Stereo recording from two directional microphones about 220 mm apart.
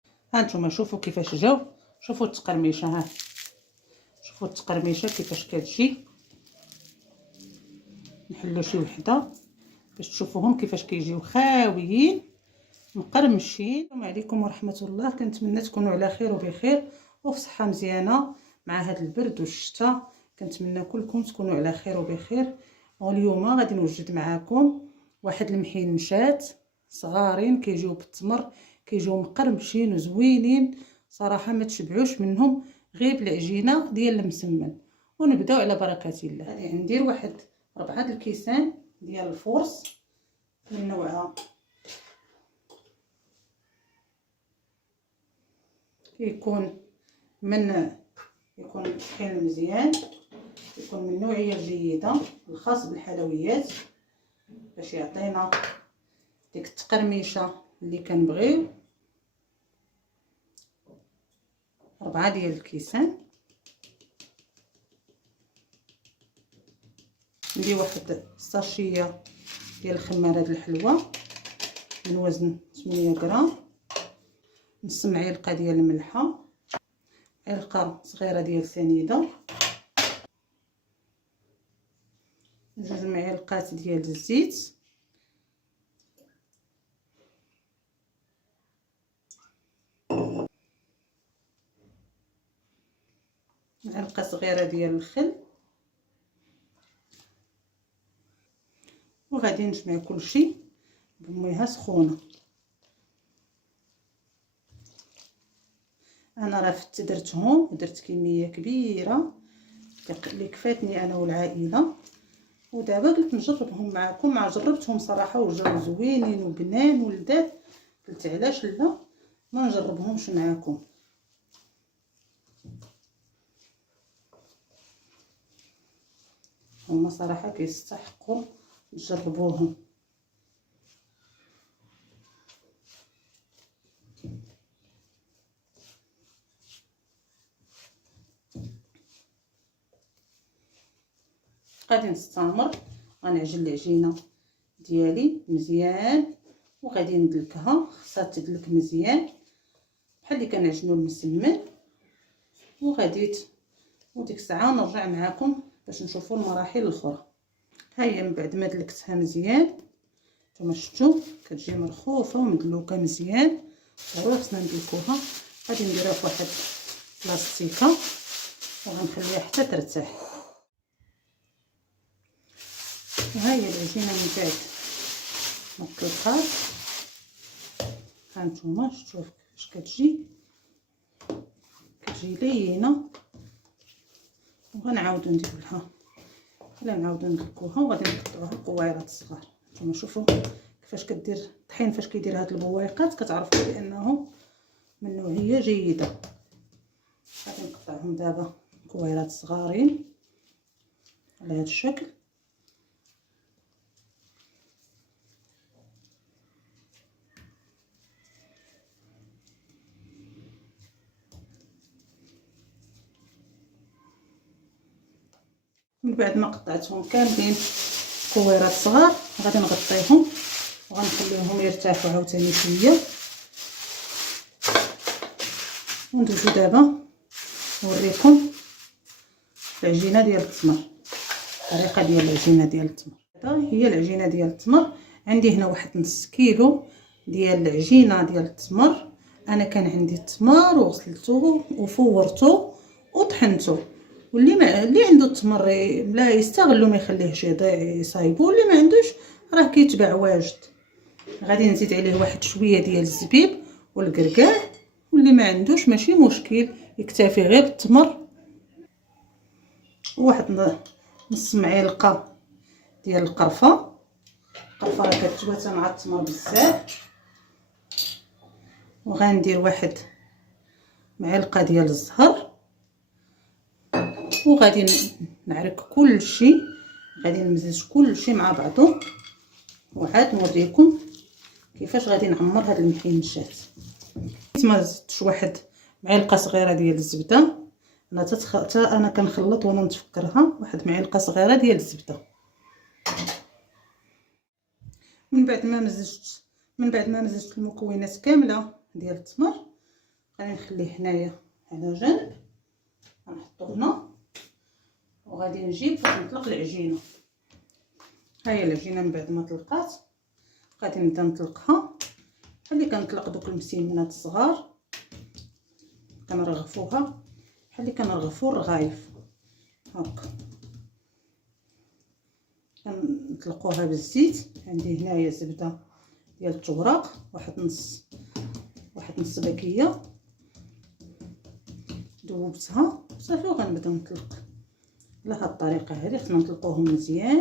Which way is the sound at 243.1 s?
50° right (ahead or behind).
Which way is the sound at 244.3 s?
50° right (ahead or behind).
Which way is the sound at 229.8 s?
55° right (ahead or behind).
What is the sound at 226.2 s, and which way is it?
Speech, 55° right (ahead or behind).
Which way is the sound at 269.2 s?
50° right (ahead or behind).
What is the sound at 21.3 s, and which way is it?
Speech, 45° right (ahead or behind).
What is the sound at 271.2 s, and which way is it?
Speech, 50° right (ahead or behind).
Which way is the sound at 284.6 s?
45° right (ahead or behind).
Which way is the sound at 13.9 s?
35° right (ahead or behind).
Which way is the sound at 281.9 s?
50° right (ahead or behind).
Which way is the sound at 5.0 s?
25° left (ahead or behind).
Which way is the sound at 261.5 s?
55° right (ahead or behind).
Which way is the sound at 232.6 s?
50° right (ahead or behind).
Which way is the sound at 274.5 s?
55° right (ahead or behind).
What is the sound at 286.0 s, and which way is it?
Speech, 30° right (ahead or behind).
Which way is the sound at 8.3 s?
25° left (ahead or behind).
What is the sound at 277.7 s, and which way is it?
Speech, 55° right (ahead or behind).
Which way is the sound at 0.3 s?
30° left (ahead or behind).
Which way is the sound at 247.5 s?
50° right (ahead or behind).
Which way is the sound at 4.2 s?
25° left (ahead or behind).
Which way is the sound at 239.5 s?
50° right (ahead or behind).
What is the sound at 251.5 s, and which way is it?
Speech, 50° right (ahead or behind).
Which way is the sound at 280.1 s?
50° right (ahead or behind).